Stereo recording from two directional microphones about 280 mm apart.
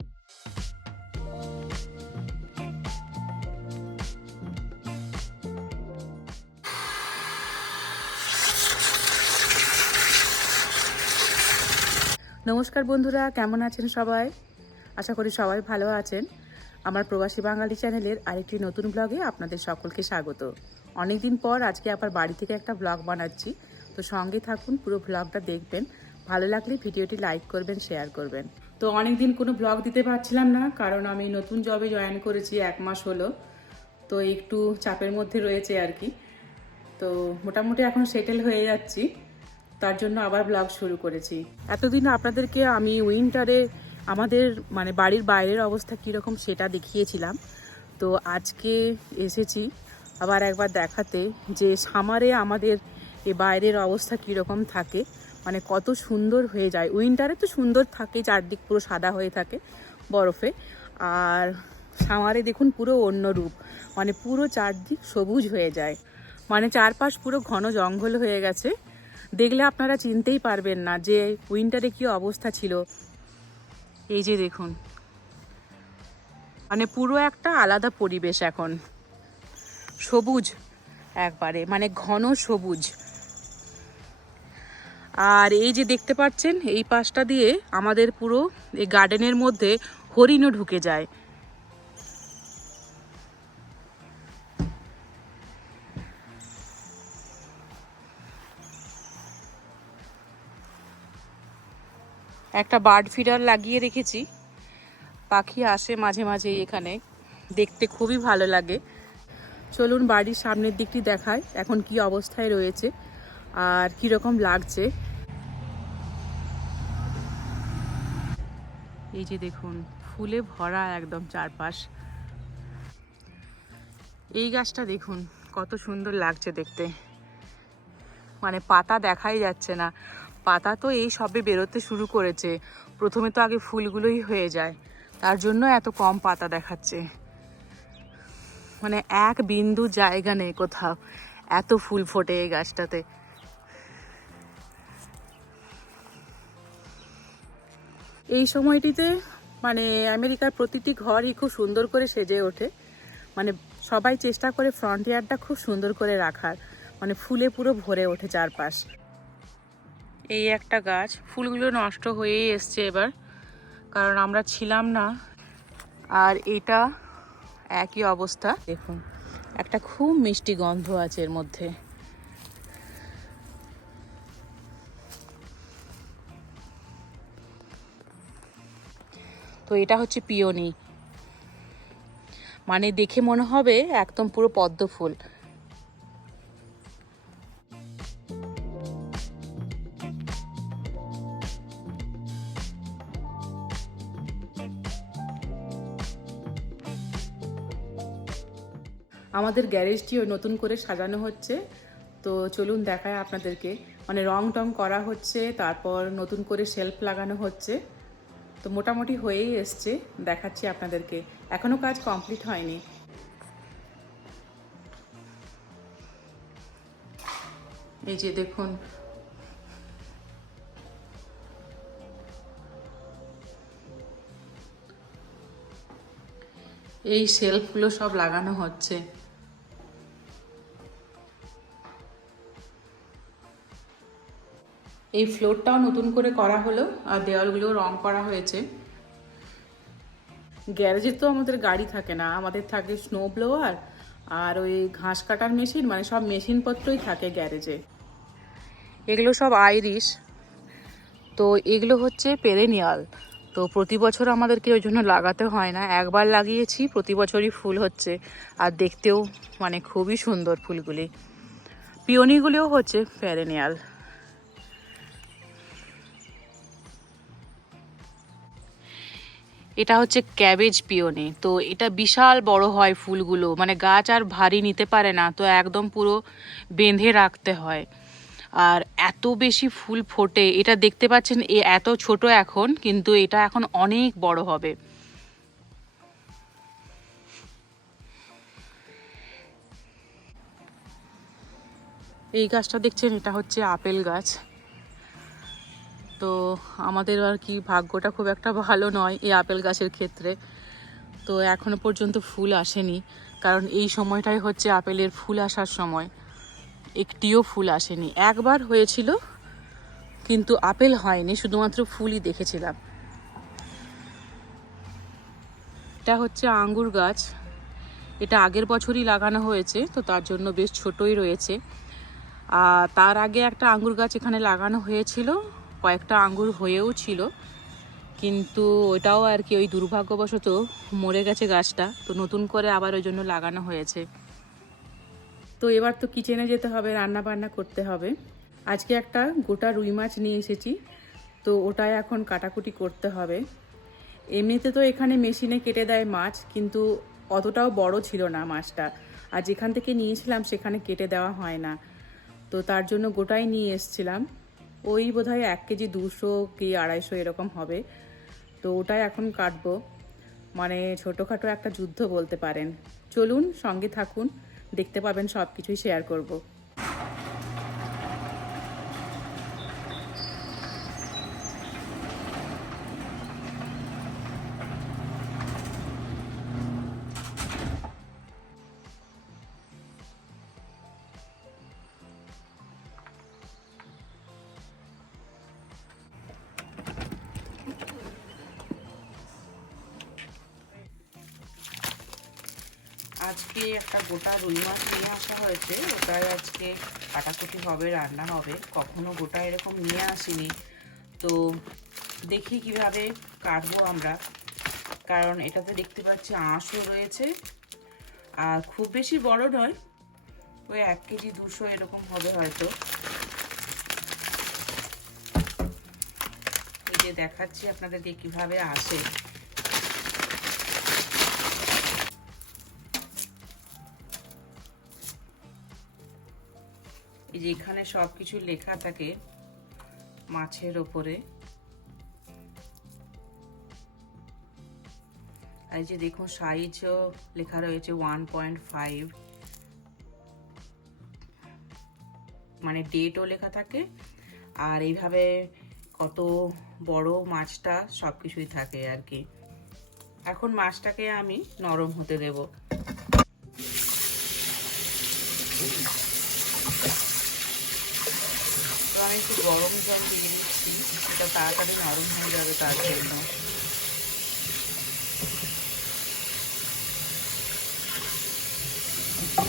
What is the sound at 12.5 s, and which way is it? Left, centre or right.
Speech, centre.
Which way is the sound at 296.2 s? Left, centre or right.
Centre.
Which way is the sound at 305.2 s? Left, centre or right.
Centre.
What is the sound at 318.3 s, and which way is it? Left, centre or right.
Speech, centre.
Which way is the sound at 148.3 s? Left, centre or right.
Centre.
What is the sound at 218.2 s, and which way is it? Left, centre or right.
A woman's voice, centre.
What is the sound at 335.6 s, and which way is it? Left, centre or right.
Speech, centre.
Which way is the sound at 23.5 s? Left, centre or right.
Centre.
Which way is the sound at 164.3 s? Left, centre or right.
Centre.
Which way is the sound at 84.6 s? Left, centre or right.
Centre.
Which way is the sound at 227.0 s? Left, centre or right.
Centre.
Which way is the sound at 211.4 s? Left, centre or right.
Centre.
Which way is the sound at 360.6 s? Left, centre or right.
Centre.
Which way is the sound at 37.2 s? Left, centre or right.
Centre.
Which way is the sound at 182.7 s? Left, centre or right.
Centre.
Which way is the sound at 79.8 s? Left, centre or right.
Centre.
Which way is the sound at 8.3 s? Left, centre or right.
Centre.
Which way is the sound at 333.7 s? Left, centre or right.
Centre.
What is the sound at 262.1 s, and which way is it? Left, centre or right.
Speech, centre.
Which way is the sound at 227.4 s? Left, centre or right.
Centre.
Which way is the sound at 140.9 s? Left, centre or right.
Centre.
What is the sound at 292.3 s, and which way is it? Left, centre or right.
Speech, centre.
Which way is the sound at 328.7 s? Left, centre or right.
Right.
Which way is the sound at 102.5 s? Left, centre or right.
Centre.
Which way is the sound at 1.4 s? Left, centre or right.
Centre.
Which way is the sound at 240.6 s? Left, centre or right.
Centre.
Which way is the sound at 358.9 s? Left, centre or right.
Centre.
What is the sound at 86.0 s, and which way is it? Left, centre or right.
Speech, centre.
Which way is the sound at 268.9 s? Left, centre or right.
Centre.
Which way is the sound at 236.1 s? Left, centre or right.
Right.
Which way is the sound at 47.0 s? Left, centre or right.
Centre.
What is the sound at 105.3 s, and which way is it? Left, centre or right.
Speech, centre.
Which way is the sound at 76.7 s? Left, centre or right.
Centre.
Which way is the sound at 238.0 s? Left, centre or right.
Centre.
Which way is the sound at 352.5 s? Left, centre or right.
Centre.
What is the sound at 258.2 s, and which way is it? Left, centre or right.
Speech, centre.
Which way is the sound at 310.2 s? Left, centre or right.
Centre.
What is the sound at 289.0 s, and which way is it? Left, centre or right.
Music, centre.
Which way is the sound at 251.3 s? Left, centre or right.
Centre.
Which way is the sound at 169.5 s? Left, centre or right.
Centre.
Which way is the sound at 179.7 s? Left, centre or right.
Centre.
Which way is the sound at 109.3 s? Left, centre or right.
Centre.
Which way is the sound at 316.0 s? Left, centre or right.
Centre.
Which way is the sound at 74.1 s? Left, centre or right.
Centre.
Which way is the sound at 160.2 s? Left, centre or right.
Centre.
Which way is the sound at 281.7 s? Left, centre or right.
Centre.